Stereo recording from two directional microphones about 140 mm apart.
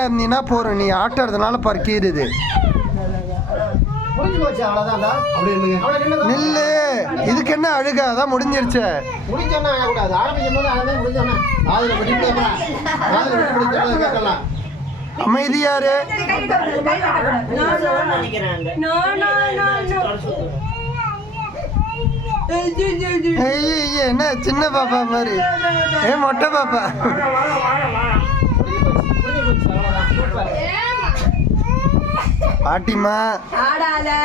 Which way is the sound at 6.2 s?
25° left (ahead or behind).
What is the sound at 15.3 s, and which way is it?
Speech, 20° left (ahead or behind).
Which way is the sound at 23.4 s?
20° left (ahead or behind).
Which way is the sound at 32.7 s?
20° left (ahead or behind).